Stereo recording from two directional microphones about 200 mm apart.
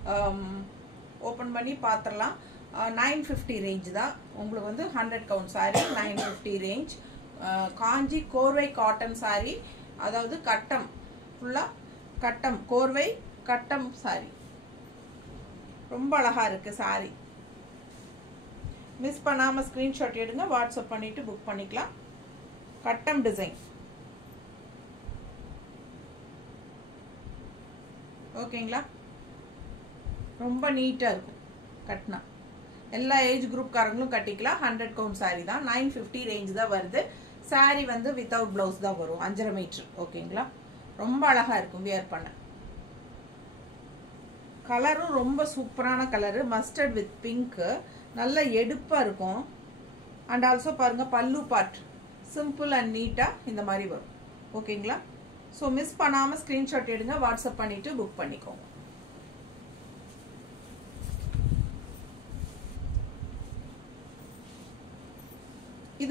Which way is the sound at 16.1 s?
10° right (ahead or behind).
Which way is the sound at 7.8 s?
15° right (ahead or behind).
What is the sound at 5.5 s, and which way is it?
A woman's voice, 15° right (ahead or behind).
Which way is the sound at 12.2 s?
15° right (ahead or behind).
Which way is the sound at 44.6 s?
10° right (ahead or behind).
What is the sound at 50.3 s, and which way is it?
A woman's voice, 15° right (ahead or behind).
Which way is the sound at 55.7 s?
15° right (ahead or behind).